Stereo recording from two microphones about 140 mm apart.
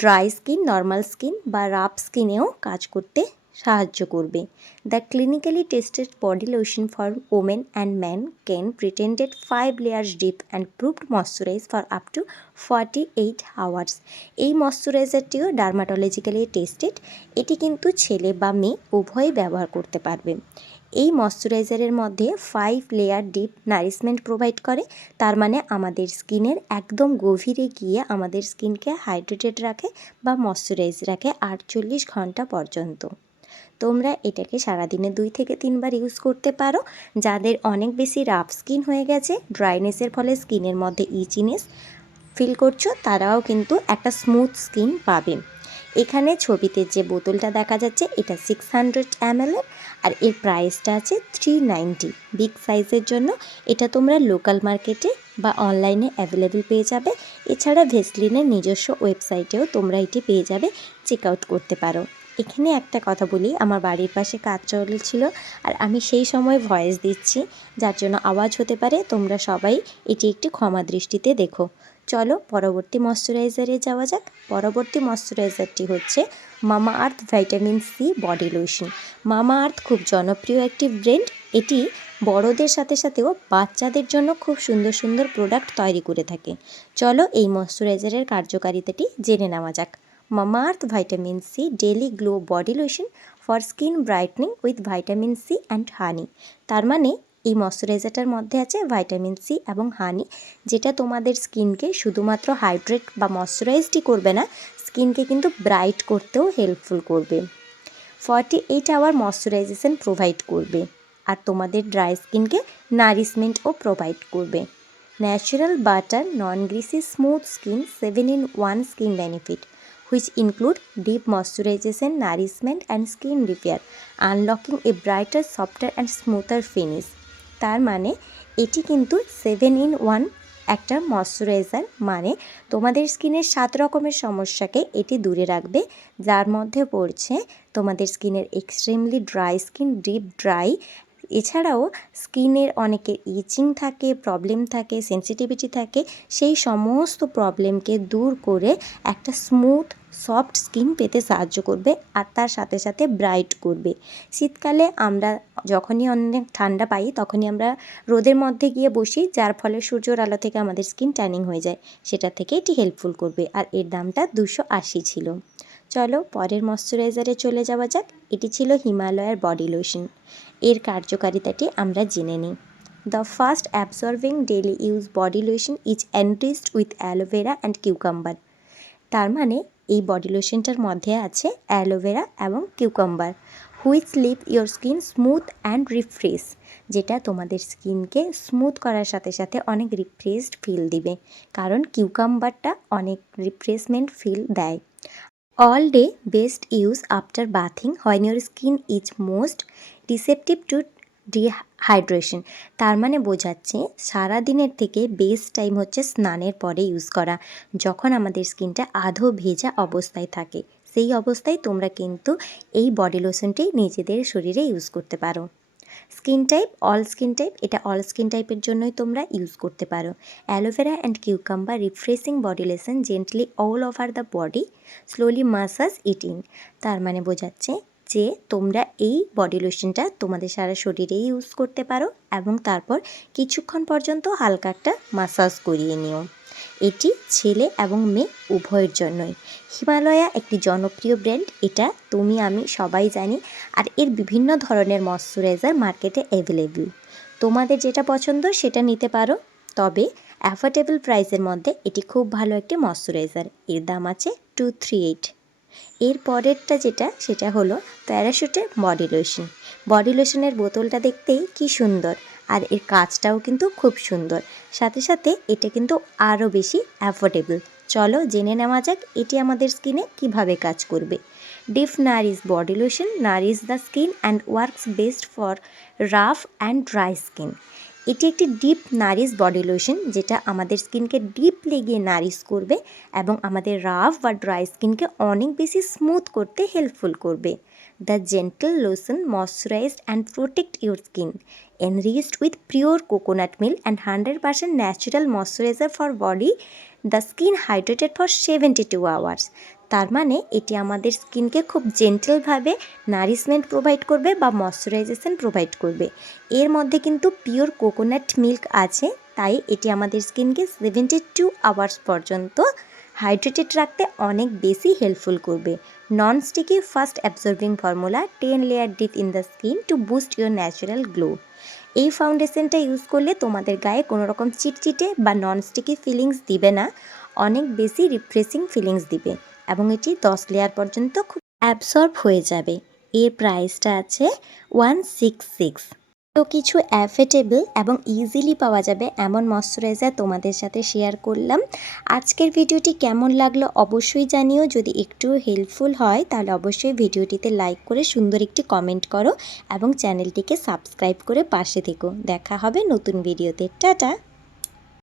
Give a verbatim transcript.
Dry skin, normal skin বা rough স্কিনেও কাজ করতে সাহায্য করবে। The clinically tested body lotion for women and man can pretended five layers deep and proved moisturise for up to forty eight hours. এই ময়শ্চারাইজারটিও dermatologically tested. এটি কিন্তু ছেলে বা মেয়ে উভয়ই ব্যবহার করতে পারবে। এই ময়শ্চারাইজারের মধ্যে five layer deep nourishment provide করে, তার মানে আমাদের স্কিনের একদম গভীরে গিয়ে আমাদের স্কিনকে হাইড্রেটেড রাখে বা ময়শ্চারাইজ রাখে আটচল্লিশ ঘন্টা পর্যন্ত। তোমরা এটাকে সারাদিনে দুই থেকে তিনবার ইউজ করতে পারো। যাদের অনেক বেশি রাফ স্কিন হয়ে গেছে, ড্রাইনেসের ফলে স্কিনের মধ্যে ইচিনেস ফিল করছো, তারাও কিন্তু একটা স্মুথ স্কিন পাবে। এখানে ছবিতে যে বোতলটা দেখা যাচ্ছে এটা সিক্স হান্ড্রেড এম এল এর, আর এর প্রাইসটা আছে থ্রি নাইনটি। বিগ সাইজের জন্য এটা তোমরা লোকাল মার্কেটে বা অনলাইনে অ্যাভেলেবেল পেয়ে যাবে। এছাড়া ভেসলিনের নিজস্ব ওয়েবসাইটেও তোমরা এটি পেয়ে যাবে, চেক আউট করতে পারো। এখানে একটা কথা বলি, আমার বাড়ির পাশে কাজ চলছিল আর আমি সেই সময় ভয়েস দিচ্ছি, যার জন্য আওয়াজ হতে পারে। তোমরা সবাই এটি একটু ক্ষমা দৃষ্টিতে দেখো। চলো পরবর্তী ময়শ্চারাইজারে যাওয়া যাক। পরবর্তী ময়শ্চারাইজারটি হচ্ছে মামা আর্থ ভিটামিন সি বডি লোশন। মামা আর্থ খুব জনপ্রিয় একটি ব্র্যান্ড। এটি বড়দের সাথে সাথেও বাচ্চাদের জন্য খুব সুন্দর সুন্দর প্রোডাক্ট তৈরি করে থাকে। চলো এই ময়শ্চারাইজারের কার্যকারিতাটি জেনে নেওয়া যাক। মামা আর্থ vitamin C daily glow body lotion for skin brightening with vitamin C and honey. তার মানে এই ময়শ্চারাইজারটার মধ্যে আছে ভিটামিন সি এবং হানি, যেটা তোমাদের স্কিনকে শুধুমাত্র হাইড্রেট বা ময়শ্চারাইজডই করবে না, স্কিনকে কিন্তু ব্রাইট করতেও হেল্পফুল করবে। Forty eight hour moisturisation provide করবে আর তোমাদের ড্রাই স্কিনকে নারিশমেন্টও প্রোভাইড করবে। Natural butter non greasy smooth skin seven in one skin benefit which include deep moisturization, nourishment and skin repair, unlocking a brighter, softer and smoother finish. তার মানে এটি কিন্তু seven in one একটা moisturiser, মানে তোমাদের স্কিনের সাত রকমের সমস্যাকে এটি দূরে রাখবে, যার মধ্যে পড়ছে তোমাদের স্কিনের extremely dry skin, deep dry, এছাড়াও স্কিনের অনেকের ইচিং থাকে, প্রবলেম থাকে, সেন্সিটিভিটি থাকে, সেই সমস্ত প্রবলেমকে দূর করে একটা স্মুথ সফট স্কিন পেতে সাহায্য করবে আর তার সাথে সাথে ব্রাইট করবে। শীতকালে আমরা যখনই অনেক ঠান্ডা পাই তখনই আমরা রোদের মধ্যে গিয়ে বসি, যার ফলে সূর্যের আলো থেকে আমাদের স্কিন ট্যানিং হয়ে যায়, সেটা থেকে এটি হেল্পফুল করবে। আর এর দামটা দুশো আশি ছিল। চলো পরের ময়শ্চারাইজারে চলে যাওয়া যাক। এটি ছিল হিমালয়ার বডি লোশন। এর কার্যকারিতাটি আমরা জেনে নিই। The fast অ্যাবসর্বিং daily use body lotion is enriched with aloe vera and cucumber. তার মানে এই বডি লোশনটার মধ্যে আছে অ্যালোভেরা এবং cucumber, which leave your skin smooth and refresh, যেটা তোমাদের স্কিনকে স্মুথ করার সাথে সাথে অনেক রিফ্রেশড ফিল দিবে, কারণ কিউকাম্বারটা অনেক রিফ্রেশমেন্ট ফিল দেয়। All day best use after bathing when your skin is most receptive two dehydration. তার মানে বোঝাচ্ছে সারাদিনের থেকে বেস্ট টাইম হচ্ছে স্নানের পরে ইউজ করা, যখন আমাদের স্কিনটা আধো ভেজা অবস্থায় থাকে। সেই অবস্থায় তোমরা কিন্তু এই বডি লোশনটি নিজেদের শরীরে ইউজ করতে পারো। Skin type all skin type, এটা অল স্কিন টাইপের জন্যই তোমরা ইউজ করতে পারো। Aloe vera and cucumber refreshing body lotion gently all over the body slowly massage eating. তার মানে বোঝাচ্ছে যে তোমরা এই বডি লোশনটা তোমাদের সারা শরীরে ইউজ করতে পারো এবং তারপর কিছুক্ষণ পর্যন্ত হালকা একটা মাসাজ করিয়ে নিও। এটি ছেলে এবং মেয়ে উভয়ের জন্যই। হিমালয়া একটি জনপ্রিয় ব্র্যান্ড, এটা তুমি আমি সবাই জানি, আর এর বিভিন্ন ধরনের ময়শ্চারাইজার মার্কেটে অ্যাভেলেবল। তোমাদের যেটা পছন্দ সেটা নিতে পারো, তবে অ্যাফোর্ডেবল প্রাইসের মধ্যে এটি খুব ভালো একটি ময়শ্চারাইজার। এর দাম আছে টু থ্রি এইট। এর পরেরটা যেটা সেটা হলো প্যারাশুটের বডি লোশন। বডি লোশনের বোতলটা দেখতেই কি সুন্দর, আর এর কাজটাও কিন্তু খুব সুন্দর, সাথে সাথে এটা কিন্তু আরও বেশি অ্যাফোর্ডেবল। চলো জেনে নেওয়া যাক এটি আমাদের স্কিনে কিভাবে কাজ করবে। Deep Nourish body lotion Nourish the skin and works best for rough and dry skin. এটি একটি ডিপ নারিশ বডি লোশন, যেটা আমাদের স্কিনকে ডিপলি গিয়ে নারিশ করবে এবং আমাদের রাফ বা ড্রাই স্কিনকে অনেক বেশি স্মুথ করতে হেল্পফুল করবে। The gentle lotion moisturised and protect your skin, enriched with pure coconut milk and one hundred percent natural moisturizer for body, the skin hydrated for seventy-two hours. তার মানে এটি আমাদের স্কিনকে খুব জেন্টলভাবে নারিশমেন্ট প্রোভাইড করবে বা ময়শ্চারাইজেশন প্রোভাইড করবে। এর মধ্যে কিন্তু পিওর কোকোনাট মিল্ক আছে, তাই এটি আমাদের স্কিনকে সেভেন্টি টু আওয়ার্স পর্যন্ত হাইড্রেটেড রাখতে অনেক বেশি হেল্পফুল করবে। Non sticky fast absorbing formula ten layer deep in the skin two boost your natural glow. এই ফাউন্ডেশনটা ইউজ করলে তোমাদের গায়ে কোনো রকম চিটচিটে বা নন স্টিকি ফিলিংস দিবে না, অনেক বেশি রিফ্রেশিং ফিলিংস দিবে এবং এটি দশ লেয়ার পর্যন্ত খুব অ্যাবসর্ব হয়ে যাবে। এর প্রাইসটা আছে ওয়ান সিক্স সিক্স। তো কিছু অ্যাফোর্ডেবল এবং ইজিলি পাওয়া যাবে এমন ময়শ্চারাইজার তোমাদের সাথে শেয়ার করলাম। আজকের ভিডিওটি কেমন লাগলো অবশ্যই জানিও। যদি একটু হেল্পফুল হয় তাহলে অবশ্যই ভিডিওটিতে লাইক করে সুন্দর একটি কমেন্ট করো এবং চ্যানেলটিকে সাবস্ক্রাইব করে পাশে থেকো। দেখা হবে নতুন ভিডিওতে। টাটা।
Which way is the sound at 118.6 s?
20° right (ahead or behind).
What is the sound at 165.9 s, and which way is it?
A woman's voice, 20° right (ahead or behind).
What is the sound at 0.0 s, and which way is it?
A woman's voice, 20° right (ahead or behind).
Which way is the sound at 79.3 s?
35° right (ahead or behind).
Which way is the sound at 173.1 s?
15° right (ahead or behind).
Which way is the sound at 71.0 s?
35° right (ahead or behind).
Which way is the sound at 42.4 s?
20° right (ahead or behind).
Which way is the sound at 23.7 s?
20° right (ahead or behind).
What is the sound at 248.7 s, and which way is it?
Speech, 30° right (ahead or behind).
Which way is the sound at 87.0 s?
20° right (ahead or behind).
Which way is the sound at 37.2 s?
10° right (ahead or behind).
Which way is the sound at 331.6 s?
35° right (ahead or behind).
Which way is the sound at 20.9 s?
25° right (ahead or behind).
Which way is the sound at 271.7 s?
10° right (ahead or behind).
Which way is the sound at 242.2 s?
25° right (ahead or behind).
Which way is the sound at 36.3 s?
30° right (ahead or behind).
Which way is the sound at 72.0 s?
20° right (ahead or behind).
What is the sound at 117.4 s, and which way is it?
A woman's voice, 20° right (ahead or behind).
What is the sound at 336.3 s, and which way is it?
A woman's voice, 25° right (ahead or behind).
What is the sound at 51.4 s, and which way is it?
Speech, 20° right (ahead or behind).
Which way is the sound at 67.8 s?
25° right (ahead or behind).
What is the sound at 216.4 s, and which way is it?
A woman's voice, 20° right (ahead or behind).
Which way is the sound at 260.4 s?
20° right (ahead or behind).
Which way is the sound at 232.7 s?
25° right (ahead or behind).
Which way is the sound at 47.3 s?
25° right (ahead or behind).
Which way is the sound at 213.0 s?
20° right (ahead or behind).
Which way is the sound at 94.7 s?
15° right (ahead or behind).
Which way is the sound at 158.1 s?
15° right (ahead or behind).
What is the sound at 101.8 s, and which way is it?
A woman's voice, 10° right (ahead or behind).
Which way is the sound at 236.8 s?
25° right (ahead or behind).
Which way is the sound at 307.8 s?
15° right (ahead or behind).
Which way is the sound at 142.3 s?
20° right (ahead or behind).